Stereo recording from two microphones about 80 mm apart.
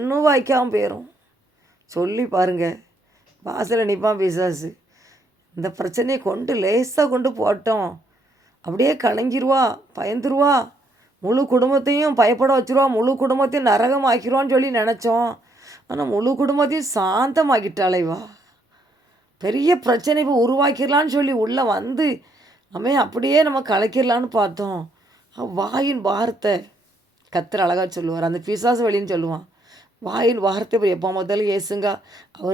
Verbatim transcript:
இன்னும் வாய்க்காமல் போயிடும். சொல்லி பாருங்கள், வாசலில் நிற்பான் பிசாசு. இந்த பிரச்சனையை கொண்டு லேசாக கொண்டு போட்டோம், அப்படியே கலங்கிடுவா, பயந்துருவா, முழு குடும்பத்தையும் பயப்பட வச்சுருவா, முழு குடும்பத்தையும் நரகம் ஆக்கிடுவான்னு சொல்லி நினச்சோம். ஆனால் முழு குடும்பத்தையும் சாந்தமாக்கிட்டாளைவா. பெரிய பிரச்சனை இப்போ உருவாக்கிடலான்னு சொல்லி உள்ளே வந்து நம்ம அப்படியே நம்ம கலைக்கிடலான்னு பார்த்தோம். வாயின் வார்த்தை கத்தர் அழகாக சொல்லுவார். அந்த பிசாசு வழின்னு சொல்லுவான். வாயின் வார்த்தை எப்போ முதல்ல ஏசுங்க அவர்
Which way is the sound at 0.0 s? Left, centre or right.
Right.